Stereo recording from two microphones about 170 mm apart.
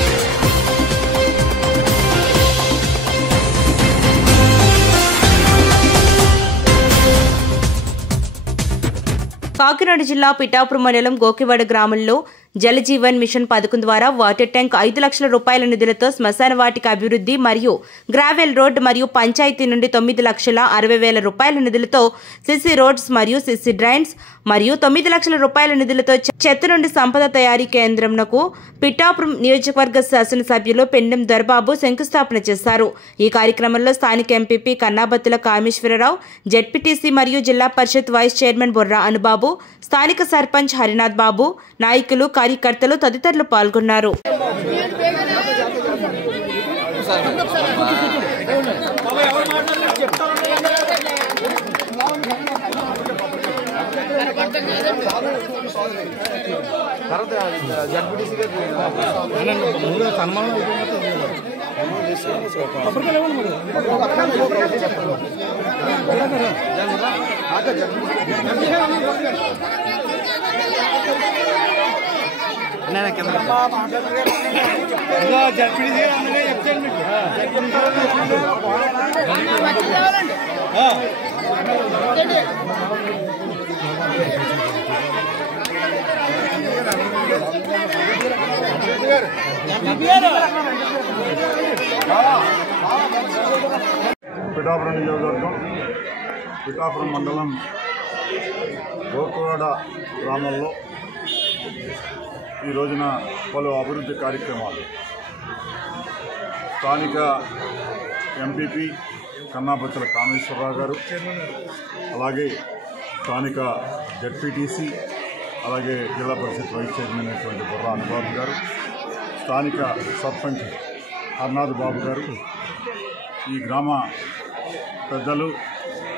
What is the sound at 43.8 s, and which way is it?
Speech, 10° left (ahead or behind).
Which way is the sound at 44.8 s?
50° left (ahead or behind).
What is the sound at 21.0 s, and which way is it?
A woman's voice, 15° left (ahead or behind).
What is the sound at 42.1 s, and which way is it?
Speech, 20° left (ahead or behind).